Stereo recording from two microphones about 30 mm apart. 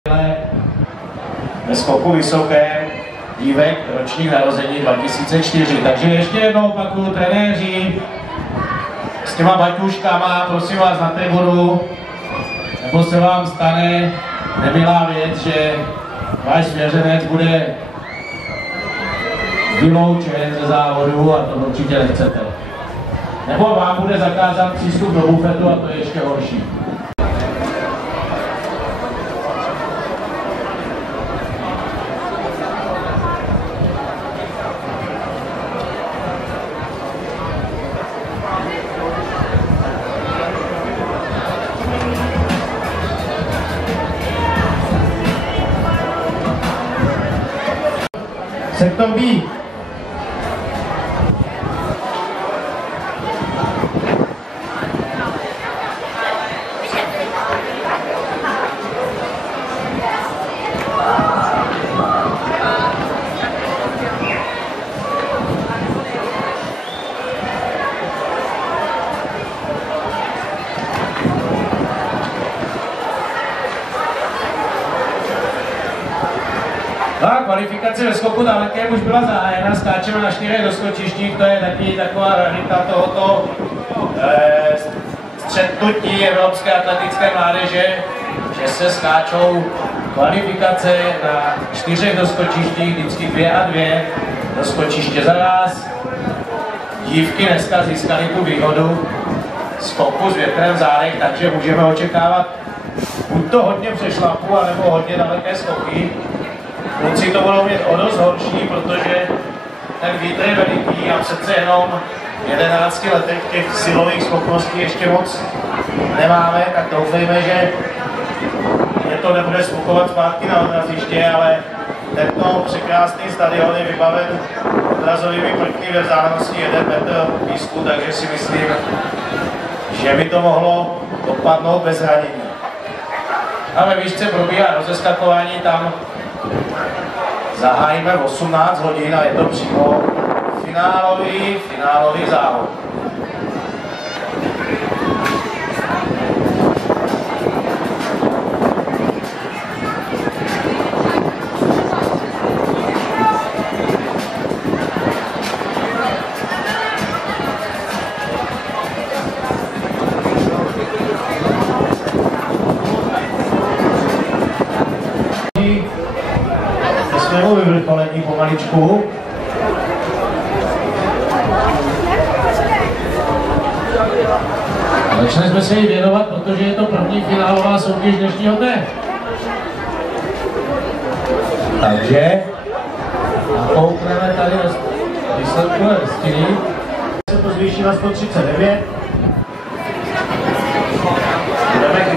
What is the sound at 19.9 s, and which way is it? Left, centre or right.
A man's voice, centre.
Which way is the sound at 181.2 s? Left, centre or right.
Centre.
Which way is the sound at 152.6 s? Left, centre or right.
Centre.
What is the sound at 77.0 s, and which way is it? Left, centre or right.
A man's voice, centre.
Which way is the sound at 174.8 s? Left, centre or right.
Left.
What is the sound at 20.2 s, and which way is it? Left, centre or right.
A man's voice, centre.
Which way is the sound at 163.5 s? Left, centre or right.
Centre.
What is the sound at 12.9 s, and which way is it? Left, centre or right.
A man's voice, centre.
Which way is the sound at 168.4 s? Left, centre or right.
Centre.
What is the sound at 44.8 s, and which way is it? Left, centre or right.
Music, centre.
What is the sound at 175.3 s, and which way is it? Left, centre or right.
Speech, centre.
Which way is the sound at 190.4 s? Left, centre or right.
Centre.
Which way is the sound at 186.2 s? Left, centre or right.
Centre.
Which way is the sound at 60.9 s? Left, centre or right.
Centre.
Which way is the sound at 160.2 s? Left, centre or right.
Centre.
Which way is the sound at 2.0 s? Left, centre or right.
Left.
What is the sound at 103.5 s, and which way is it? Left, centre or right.
A man's voice, centre.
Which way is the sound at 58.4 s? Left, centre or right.
Centre.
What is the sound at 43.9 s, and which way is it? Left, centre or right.
Music, centre.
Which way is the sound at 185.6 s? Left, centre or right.
Centre.